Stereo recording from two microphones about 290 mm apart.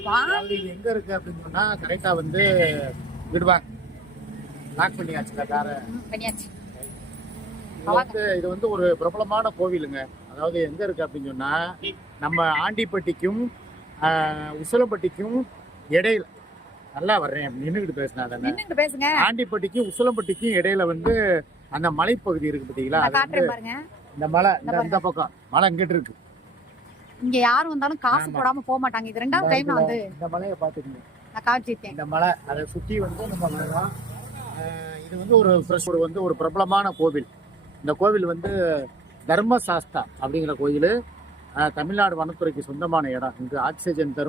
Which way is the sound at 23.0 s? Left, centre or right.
Centre.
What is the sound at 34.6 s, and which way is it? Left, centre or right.
Vehicle, right.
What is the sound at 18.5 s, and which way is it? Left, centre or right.
A woman's voice, centre.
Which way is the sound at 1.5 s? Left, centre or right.
Centre.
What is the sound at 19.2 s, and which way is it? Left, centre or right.
Speech, centre.